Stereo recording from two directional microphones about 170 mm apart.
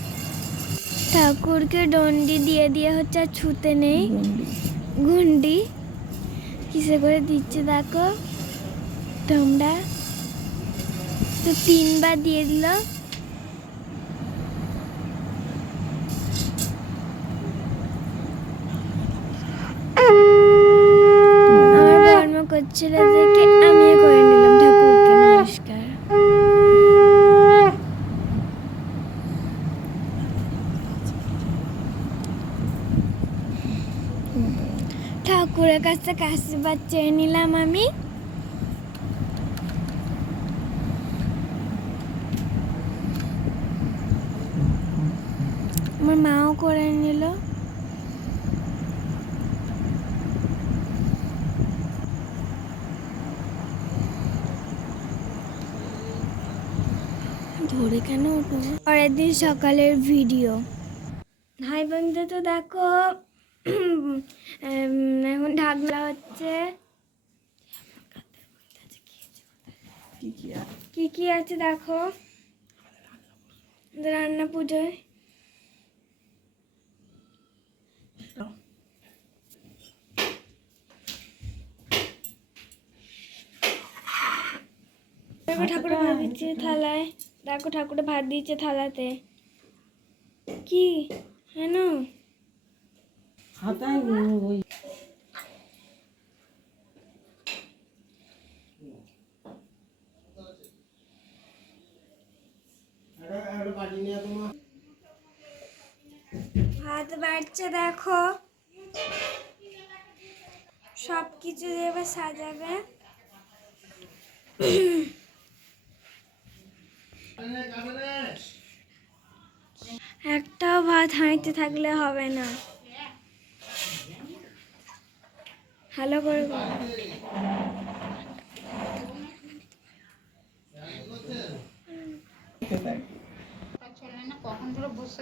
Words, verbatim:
ঠাকুরকে ডন্ডি দিয়ে দিয়ে হচ্ছে আর ছুতে নেই, গুন্ডি কিসে করে দিচ্ছে দেখো তোমরা। তো তিনবার দিয়ে দিল। আমার কর্ম করছিল দেখে আমিও করে নিলাম ঠাকুরকে নমস্কার। ঠাকুরের কাছে আশীর্বাদ চেয়ে নিলাম আমি। আমার মাও করে নিল। ধরে কেন উঠো? পরের দিন সকালের ভিডিও। হাই বন্ধু, তো দেখো এখন ঢাকনা হচ্ছে। কি কি আছে দেখো রান্না পুজোয়। ঠাকুরে ভাত দিচ্ছে থালায়। দেখো ঠাকুরে ভাত দিচ্ছে থালাতে। কি হেন হাতায় ওই ভাত বাড়ছে দেখো। সব কিছু এবার সাজাবে। একটাও ভাত হাঁড়িতে থাকলে হবে না। ভালো করে কখন ধরে বসে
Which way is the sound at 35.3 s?
45° right (ahead or behind).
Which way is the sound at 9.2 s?
50° right (ahead or behind).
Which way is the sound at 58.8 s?
60° right (ahead or behind).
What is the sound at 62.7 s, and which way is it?
Child singing, 25° right (ahead or behind).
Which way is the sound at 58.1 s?
50° right (ahead or behind).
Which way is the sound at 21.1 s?
5° right (ahead or behind).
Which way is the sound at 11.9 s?
50° right (ahead or behind).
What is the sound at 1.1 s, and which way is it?
Speech, 55° right (ahead or behind).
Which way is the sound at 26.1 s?
5° right (ahead or behind).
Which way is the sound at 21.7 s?
50° right (ahead or behind).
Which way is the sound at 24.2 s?
5° right (ahead or behind).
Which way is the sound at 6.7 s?
50° right (ahead or behind).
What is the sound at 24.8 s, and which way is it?
Shofar, 15° right (ahead or behind).